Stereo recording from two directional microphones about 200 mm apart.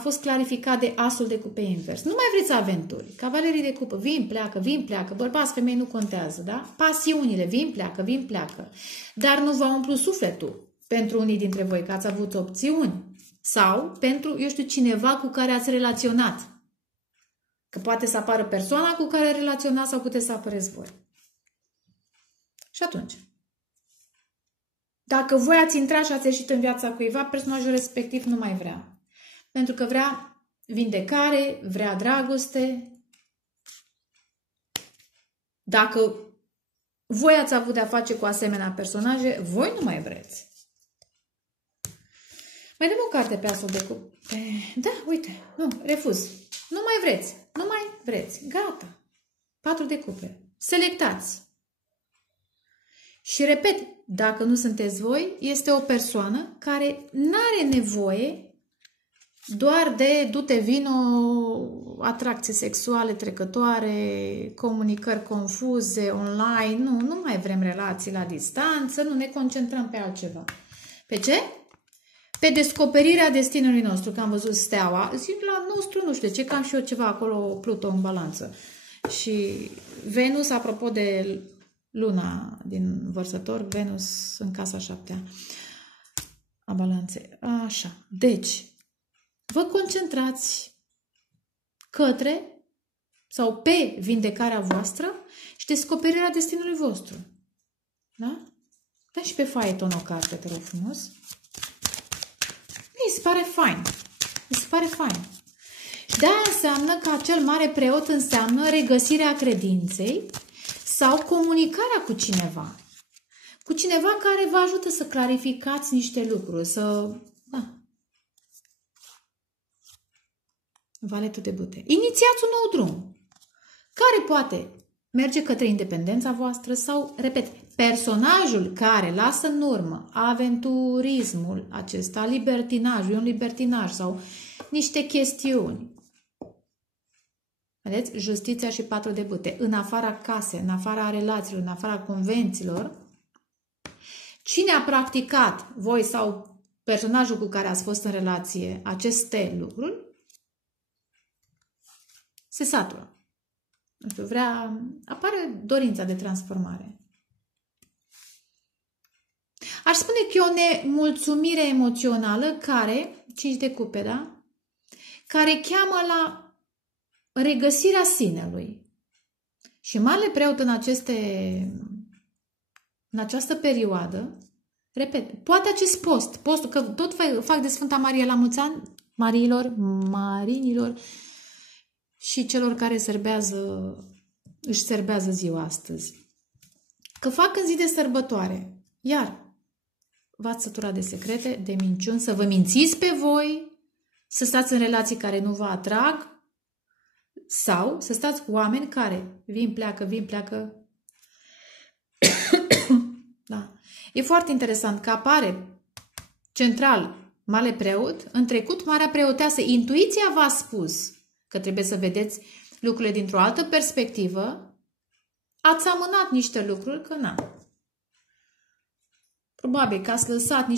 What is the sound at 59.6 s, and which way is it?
A woman's voice, 45° right (ahead or behind).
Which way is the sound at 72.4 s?
50° right (ahead or behind).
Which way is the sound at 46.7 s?
45° right (ahead or behind).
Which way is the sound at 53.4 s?
45° right (ahead or behind).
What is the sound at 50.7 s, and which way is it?
A woman's voice, 40° right (ahead or behind).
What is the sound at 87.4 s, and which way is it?
A woman's voice, 45° right (ahead or behind).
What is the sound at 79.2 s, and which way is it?
A woman's voice, 55° right (ahead or behind).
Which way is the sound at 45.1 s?
40° right (ahead or behind).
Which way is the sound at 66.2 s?
45° right (ahead or behind).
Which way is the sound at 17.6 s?
40° right (ahead or behind).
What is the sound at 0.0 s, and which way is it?
A woman's voice, 40° right (ahead or behind).